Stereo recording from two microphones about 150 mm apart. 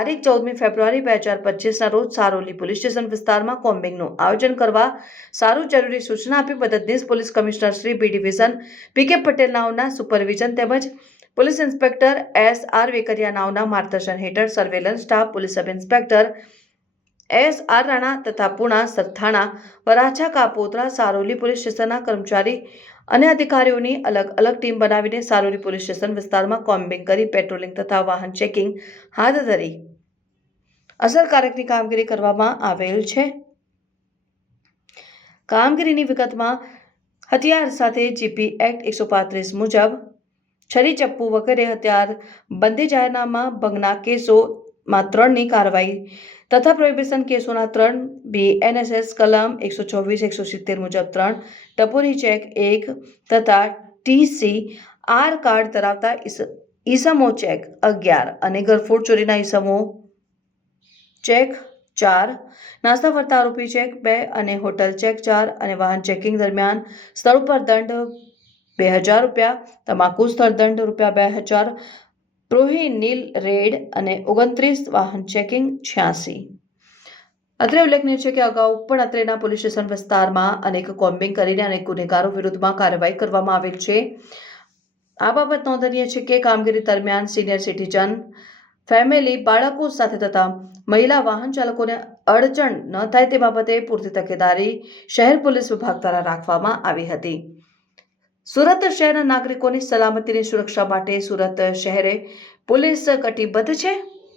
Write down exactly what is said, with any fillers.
તારીખ ચૌદમી ફેબ્રુઆરી બે હજાર પચીસના રોજ સારોલી પોલીસ સ્ટેશન વિસ્તારમાં કોમ્બિંગનું આયોજન કરવા સારું જરૂરી સૂચના આપી મદદનીશ police commissioner Shri B division પી કે પટેલ નાઓના સુપરવિઝન તેમજ police inspector S R Vekariya નાઓના માર્ગદર્શન હેઠળ surveillance staff police sub inspector S R Rana તથા પુણા સરથાણા વરાછા કાપોદ્રા સારોલી પોલીસ સ્ટેશનના કર્મચારી અને અધિકારીઓની અલગ અલગ ટીમ બનાવીને સારોલી પોલીસ સ્ટેશન વિસ્તારમાં કોમ્બિંગ કરી પેટ્રોલિંગ તથા વાહન ચેકિંગ હાથ ધરી અસરકારકની કામગીરી કરવામાં આવેલ છે। કામગીરીની વિગતમાં હથિયાર સાથે જીપી એક્ટ એકસો પાંત્રીસ મુજબ છરી ચપ્પુ વગેરે હથિયાર બંધી જાહેરનામા ભંગના કેસોમાં ત્રણની કાર્યવાહી તથા પ્રોહિબિશન કેસોના ત્રણ બી એન એસ એસ કલમ એકસો ચોવીસ એકસો સિત્તેર મુજબ ત્રણ ટપોરી ચેક એક તથા ટીસી આર કાર્ડ ધરાવતા ઈસમો ચેક અગિયાર અને ગરફોડ ચોરીના ઈસમો ચેક ચાર નાસ્તા ફરતા આરોપી ચેક બે અને હોટલ ચેક ચાર અને વાહન ચેકિંગ દરમિયાન સ્થળ ઉપર દંડ બે હજાર રૂપિયા તમાકુ સ્થળ દંડ રૂપિયા બે હજાર પ્રોહિનીલ રેડ અને ઓગણત્રીસ વાહન ચેકિંગ છ્યાસી। અત્રે ઉલ્લેખનીય છે કે અગાઉ પણ અત્રેના પોલીસ સ્ટેશન વિસ્તારમાં અનેક કોમ્બિંગ કરીને અનેક ગુનેગારો વિરુદ્ધમાં કાર્યવાહી કરવામાં આવેલ છે। આ બાબત નોંધનીય છે કે કામગીરી દરમિયાન સિનિયર સિટીઝન ફેમિલી બાળકો સાથે તથા મહિલા વાહન ચાલકોને અડચણ ન થાય તે બાબતે પૂરતી તકેદારી શહેર પોલીસ વિભાગ દ્વારા રાખવામાં આવી હતી। સુરત શહેરના નાગરિકોની સલામતીની સુરક્ષા માટે સુરત શહેરે પોલીસ કટિબદ્ધ છે।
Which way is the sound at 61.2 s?
25° left (ahead or behind).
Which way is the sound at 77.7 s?
30° left (ahead or behind).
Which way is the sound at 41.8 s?
20° left (ahead or behind).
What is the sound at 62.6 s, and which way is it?
Speech, 25° left (ahead or behind).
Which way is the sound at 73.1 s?
35° left (ahead or behind).